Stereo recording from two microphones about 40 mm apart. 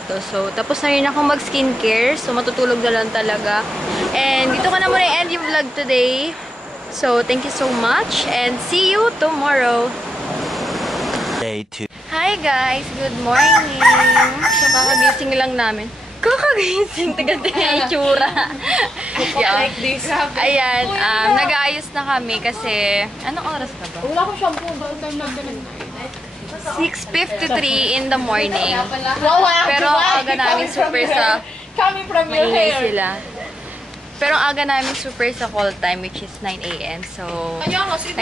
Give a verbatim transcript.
So, tapos na rin ako mag-skincare. So, matutulog na lang talaga. And, dito ka na muna i-end yung vlog today. So, thank you so much. And, see you tomorrow. Day two. Hi guys! Good morning! So, kakagising lang namin. Kakagising! Taga-taga yung itsura. Yeah. Like this. Ayan. Um, nag-aayos na kami kasi... Anong oras ka ba? Wala ko shampoo. Ba? six fifty-three in the morning. Pero ang aga namin super sa maingay sila. Pero ang aga namin super sa call time which is nine A M So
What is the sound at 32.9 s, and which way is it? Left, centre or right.
A woman's voice, right.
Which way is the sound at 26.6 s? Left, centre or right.
Centre.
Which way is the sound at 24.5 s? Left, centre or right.
Centre.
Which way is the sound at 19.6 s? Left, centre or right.
Centre.